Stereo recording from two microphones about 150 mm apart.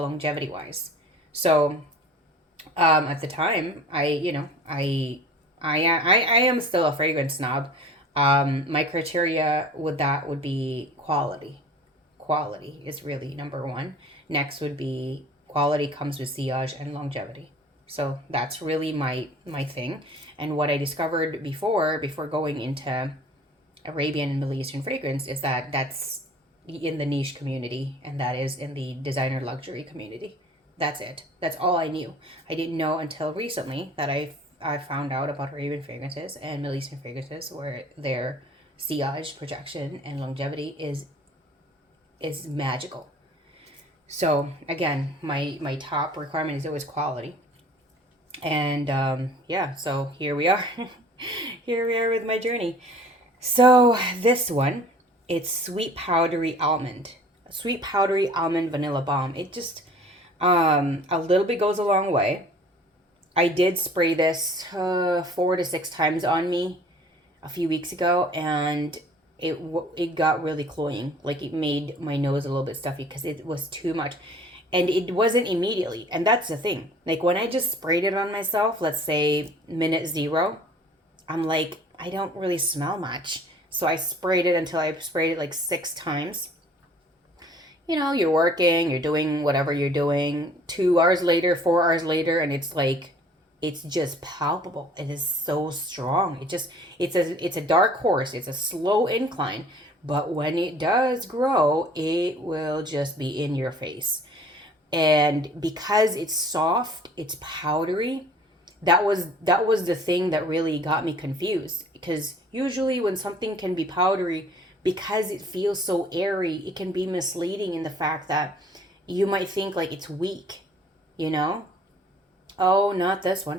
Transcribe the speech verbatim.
longevity wise. So um, at the time, I, you know, I, I, I, I am still a fragrance snob. Um, my criteria with that would be quality. Quality is really number one. Next would be quality comes with sillage and longevity. So that's really my, my thing. And what I discovered before, before going into Arabian and Middle Eastern fragrance is that that's in the niche community, and that is in the designer luxury community. That's it. That's all I knew. I didn't know until recently that I I found out about Arabian fragrances and Middle Eastern fragrances where their sillage, projection, and longevity is is magical. So again, my my top requirement is always quality. And um, yeah, so here we are. Here we are with my journey. So this one, it's Sweet Powdery Almond. Sweet Powdery Almond Vanilla Balm. It just, um, a little bit goes a long way. I did spray this uh, four to six times on me a few weeks ago, and it it got really cloying. Like, it made my nose a little bit stuffy because it was too much. And it wasn't immediately. And that's the thing. Like, when I just sprayed it on myself, let's say minute zero, I'm like, I don't really smell much. So I sprayed it until I sprayed it like six times. You know, you're working, you're doing whatever you're doing. Two hours later, four hours later, and it's like, it's just palpable. It is so strong. It just, it's a, it's a dark horse. It's a slow incline. But when it does grow, it will just be in your face. And because it's soft, it's powdery, that was that was the thing that really got me confused. Because usually when something can be powdery, because it feels so airy, it can be misleading in the fact that you might think like it's weak, you know? Oh, not this one.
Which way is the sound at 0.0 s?
35° right (ahead or behind).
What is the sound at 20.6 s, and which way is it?
Speech, 35° right (ahead or behind).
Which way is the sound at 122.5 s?
30° right (ahead or behind).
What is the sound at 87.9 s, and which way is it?
Speech, 25° right (ahead or behind).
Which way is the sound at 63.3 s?
40° right (ahead or behind).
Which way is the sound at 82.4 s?
35° right (ahead or behind).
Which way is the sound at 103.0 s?
30° right (ahead or behind).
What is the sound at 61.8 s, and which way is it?
Speech, 45° right (ahead or behind).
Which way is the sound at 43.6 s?
50° right (ahead or behind).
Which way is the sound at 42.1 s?
35° right (ahead or behind).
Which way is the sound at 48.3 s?
35° right (ahead or behind).